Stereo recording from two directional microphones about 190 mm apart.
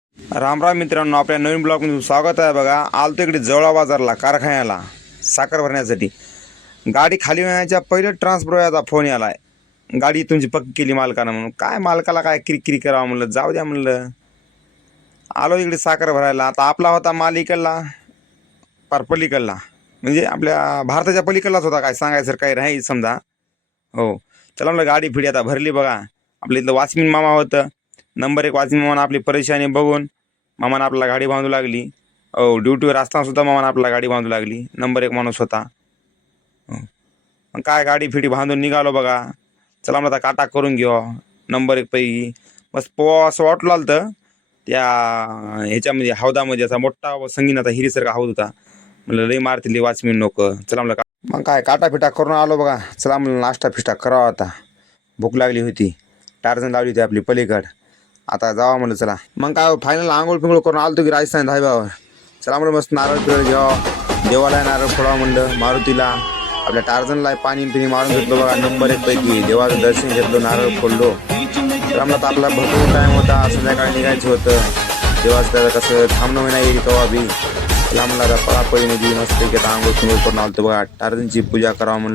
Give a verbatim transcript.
राम राम मित्रांनो, आपल्या नवीन ब्लॉगमध्ये स्वागत आहे। बघा, आलतो इकडे जवळा बाजारला कारखान्याला साखर भरण्यासाठी। गाडी खाली होण्याच्या पहिले ट्रान्सफरचा फोन आला आहे, गाडी तुमची पक्की केली मालकानं म्हणून। काय मालकाला काय किरकिरी करावं म्हणलं, जाऊ द्या म्हणलं। आलो इकडे साखर भरायला। आता आपला होता माल इकडला पार पलीकडला, म्हणजे आपल्या भारताच्या पलीकडलाच होता, काय सांगायचं काही नाही समजा। हो, चला म्हणलं गाडी फिडी आता भरली। बघा, आपल्या इथलं वाचमीन मामा होतं, नंबर एक वाचमीन मामानं आपली परेशानी बघून मामानं आपल्याला गाडी बांधू लागली। हो, ड्युटीवर असताना सुद्धा मामानं आपल्याला गाडी बांधू लागली, नंबर एक माणूस होता। मग काय गाडी फिडी बांधून निघालो। बघा, चला म्हणलं आता काटा करून घेऊ नंबर एक पैकी। बस पोवा असं वाटू लागलं त्या ह्याच्यामध्ये हौदामध्ये, असा मोठा संगीनाचा हिरीसारखा हौद होता। म्हणलं लई मारतील वाचमीन लोक। चला म्हणलं मग काय काटा फिटा करून आलो। बघा, चला म्हणलं नाश्ता फिष्टा करावा, आता भूक लागली होती। टार्जन लावली होती आपली पलीकड, आता जावा म्हणलं चला। मग काय फायनल आंघोळ पिंगोळ करून आलतो की राजस्थान धाब्यावर। चला म्हणलं मस्त नारळ फिरळ घ्यावं, देवाला नारळ फोडावं म्हणलं, मारुतीला आपल्या टार्जनला पाणी पिणी मारून घेतलो। बघा, नंबर एक पैकी देवाचं दर्शन घेतलं, नारळ फोडलो। तर म्हणलं आपला भरपूर टाईम होता, संध्याकाळी निघायचं होतं। देवाचं त्याचं कसं थांबणं नाही येईल कवा बी। चला म्हणलं आता पळापळीमध्ये मस्त घेता आंघोळ पिंगोळ करून आलतो। बघा, टार्जनची पूजा करावं म्हणलं।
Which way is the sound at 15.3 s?
15° left (ahead or behind).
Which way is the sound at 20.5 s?
15° left (ahead or behind).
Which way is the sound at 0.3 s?
10° left (ahead or behind).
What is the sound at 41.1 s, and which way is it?
Speech, centre (ahead or behind).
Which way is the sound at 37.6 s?
15° left (ahead or behind).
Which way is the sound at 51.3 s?
25° left (ahead or behind).